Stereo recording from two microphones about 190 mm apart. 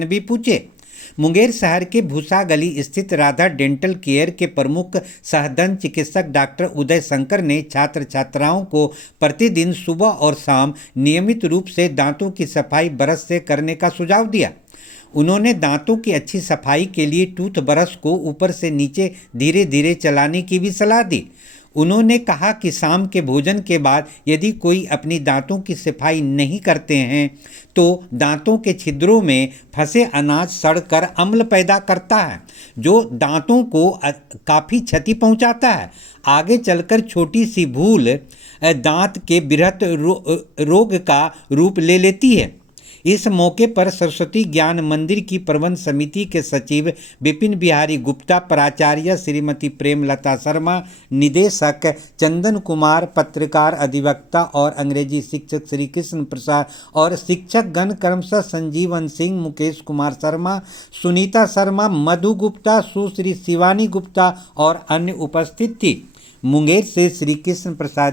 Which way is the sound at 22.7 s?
40° left (ahead or behind).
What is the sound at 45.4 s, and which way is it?
Speech, 40° left (ahead or behind).